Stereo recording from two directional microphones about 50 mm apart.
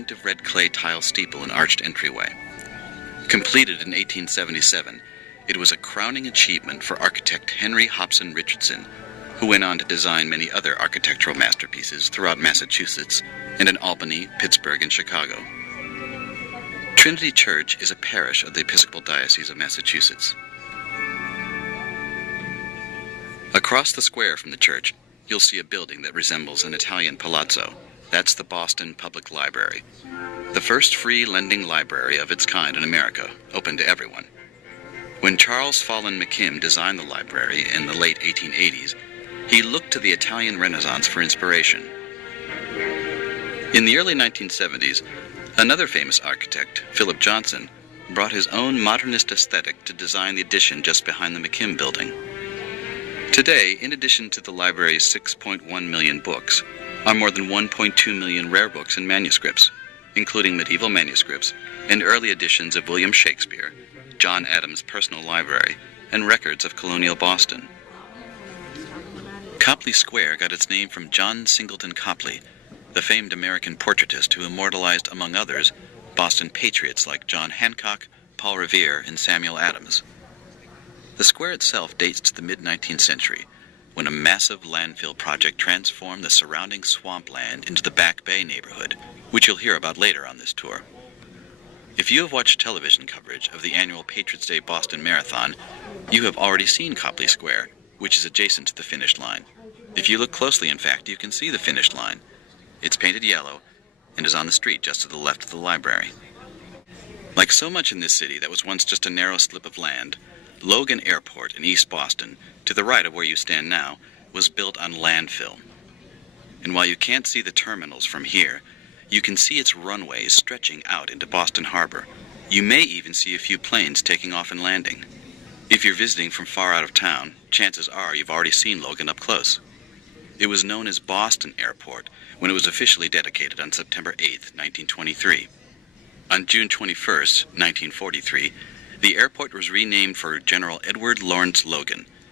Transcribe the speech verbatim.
of red clay tile steeple and arched entryway. Completed in eighteen seventy-seven, it was a crowning achievement for architect Henry Hobson Richardson, who went on to design many other architectural masterpieces throughout Massachusetts and in Albany, Pittsburgh, and Chicago. Trinity Church is a parish of the Episcopal Diocese of Massachusetts. Across the square from the church, you'll see a building that resembles an Italian palazzo. That's the Boston Public Library, the first free lending library of its kind in America, open to everyone. When Charles Follen McKim designed the library in the late eighteen eighties, he looked to the Italian Renaissance for inspiration. In the early nineteen seventies, another famous architect, Philip Johnson, brought his own modernist aesthetic to design the addition just behind the McKim building. Today, in addition to the library's six point one million books, are more than one point two million rare books and manuscripts, including medieval manuscripts and early editions of William Shakespeare, John Adams' personal library, and records of colonial Boston. Copley Square got its name from John Singleton Copley, the famed American portraitist who immortalized, among others, Boston patriots like John Hancock, Paul Revere, and Samuel Adams. The square itself dates to the mid-nineteenth century, when a massive landfill project transformed the surrounding swampland into the Back Bay neighborhood, which you'll hear about later on this tour. If you have watched television coverage of the annual Patriots' Day Boston Marathon, you have already seen Copley Square, which is adjacent to the finish line. If you look closely, in fact, you can see the finish line. It's painted yellow and is on the street just to the left of the library. Like so much in this city that was once just a narrow slip of land, Logan Airport in East Boston, to the right of where you stand now, was built on landfill. And while you can't see the terminals from here, you can see its runways stretching out into Boston Harbor. You may even see a few planes taking off and landing. If you're visiting from far out of town, chances are you've already seen Logan up close. It was known as Boston Airport when it was officially dedicated on September eighth, nineteen twenty-three. On June twenty-first, nineteen forty-three, the airport was renamed for General Edward Lawrence Logan,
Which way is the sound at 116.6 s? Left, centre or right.
Left.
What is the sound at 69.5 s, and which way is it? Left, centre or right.
Speech, left.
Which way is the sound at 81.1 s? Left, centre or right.
Left.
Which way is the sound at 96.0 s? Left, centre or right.
Left.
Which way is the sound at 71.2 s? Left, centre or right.
Left.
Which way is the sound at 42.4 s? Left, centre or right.
Left.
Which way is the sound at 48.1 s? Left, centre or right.
Left.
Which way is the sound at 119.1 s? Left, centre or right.
Left.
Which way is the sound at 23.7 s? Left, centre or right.
Left.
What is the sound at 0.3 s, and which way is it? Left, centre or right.
Speech, left.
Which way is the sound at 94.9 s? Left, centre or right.
Left.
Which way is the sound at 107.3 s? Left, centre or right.
Left.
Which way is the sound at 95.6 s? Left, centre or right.
Centre.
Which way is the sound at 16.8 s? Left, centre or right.
Left.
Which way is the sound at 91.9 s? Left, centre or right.
Left.